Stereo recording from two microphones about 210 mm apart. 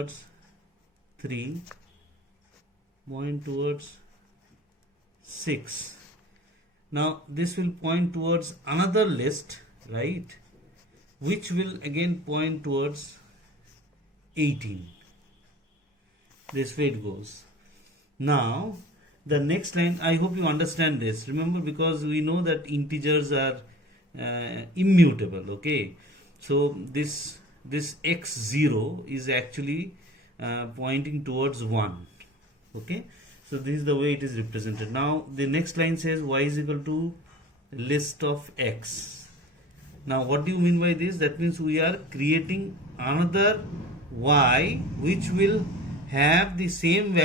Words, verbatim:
three, point towards six. Now this will point towards another list, right, which will again point towards eighteen. This way it goes. Now the next line, I hope you understand this. Remember, because we know that integers are uh, immutable, okay? So this this x zero is actually uh, pointing towards one, okay? So this is the way it is represented. Now the next line says y is equal to list of x. Now what do you mean by this? That means we are creating another y which will have the same value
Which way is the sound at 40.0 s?
55° right (ahead or behind).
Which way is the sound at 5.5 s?
55° right (ahead or behind).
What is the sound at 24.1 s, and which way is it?
A man's voice, 55° right (ahead or behind).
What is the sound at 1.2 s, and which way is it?
Speech, 55° right (ahead or behind).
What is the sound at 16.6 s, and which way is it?
Speech, 50° right (ahead or behind).